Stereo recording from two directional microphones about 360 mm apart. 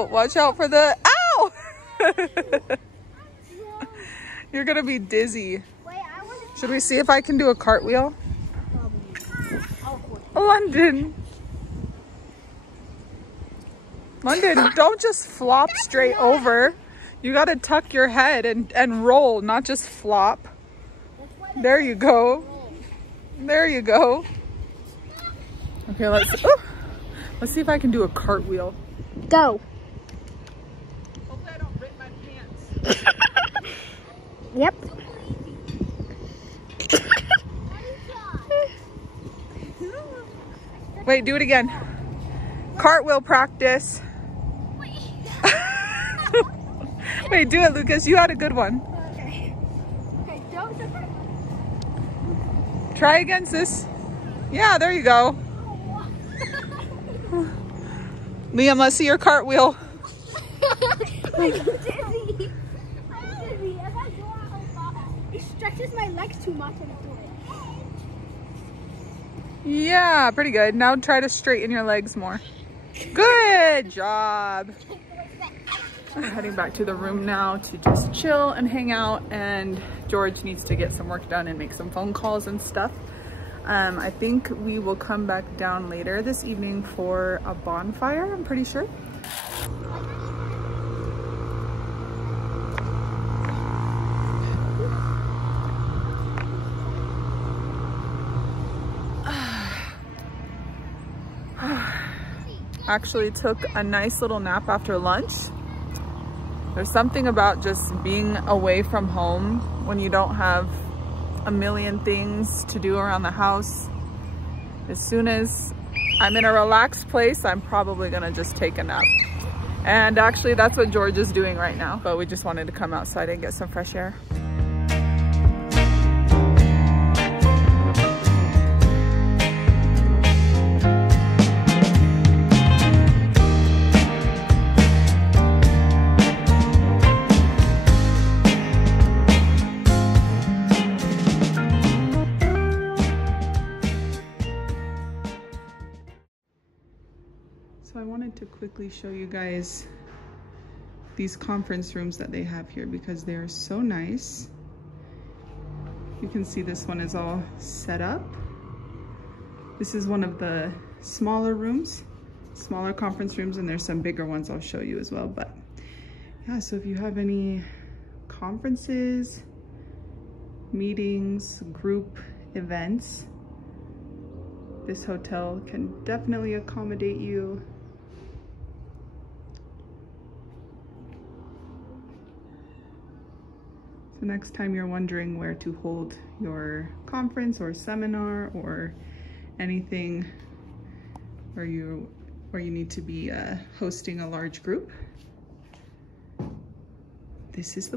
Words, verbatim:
Watch out for the, ow! You're gonna be dizzy. Should we see if I can do a cartwheel? London. London, don't just flop straight over. You gotta tuck your head and, and roll, not just flop. There you go. There you go. Okay, let's, ooh, let's see if I can do a cartwheel. Go. Hopefully I don't rip my pants. Yep. Wait, do it again. Cartwheel practice. Wait, do it, Lucas. You had a good one. Okay. Okay, don't try again, sis. Yeah, there you go. Liam, let's see your cartwheel. I'm dizzy. I'm dizzy. If I go out, it stretches my legs too much and I do it. Yeah, pretty good. Now try to straighten your legs more. Good job. I'm heading back to the room now to just chill and hang out, and George needs to get some work done and make some phone calls and stuff. Um, I think we will come back down later this evening for a bonfire, I'm pretty sure. Actually took a nice little nap after lunch. There's something about just being away from home when you don't have a million things to do around the house. As soon as I'm in a relaxed place, I'm probably gonna just take a nap. And actually that's what George is doing right now, but we just wanted to come outside and get some fresh air. So I wanted to quickly show you guys these conference rooms that they have here because they are so nice. You can see this one is all set up. This is one of the smaller rooms, smaller conference rooms, and there's some bigger ones I'll show you as well. But yeah, so if you have any conferences, meetings, group events, this hotel can definitely accommodate you. So next time you're wondering where to hold your conference or seminar or anything where you where you need to be uh, hosting a large group, this is the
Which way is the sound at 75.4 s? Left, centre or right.
Centre.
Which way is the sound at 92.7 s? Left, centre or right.
Centre.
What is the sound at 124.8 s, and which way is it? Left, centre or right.
Music, centre.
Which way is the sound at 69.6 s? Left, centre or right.
Centre.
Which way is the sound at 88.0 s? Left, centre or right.
Centre.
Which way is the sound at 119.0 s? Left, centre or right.
Centre.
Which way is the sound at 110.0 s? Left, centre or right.
Centre.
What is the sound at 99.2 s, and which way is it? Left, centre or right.
Gasp, centre.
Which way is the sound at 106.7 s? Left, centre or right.
Centre.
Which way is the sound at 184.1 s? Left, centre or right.
Centre.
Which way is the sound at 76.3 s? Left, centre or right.
Centre.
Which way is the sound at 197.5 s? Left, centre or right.
Centre.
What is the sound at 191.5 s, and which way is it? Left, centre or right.
Speech, centre.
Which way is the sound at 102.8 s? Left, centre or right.
Centre.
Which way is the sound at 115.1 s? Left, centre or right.
Centre.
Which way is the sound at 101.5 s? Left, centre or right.
Centre.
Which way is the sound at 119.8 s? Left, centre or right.
Centre.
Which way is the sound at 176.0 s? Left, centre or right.
Centre.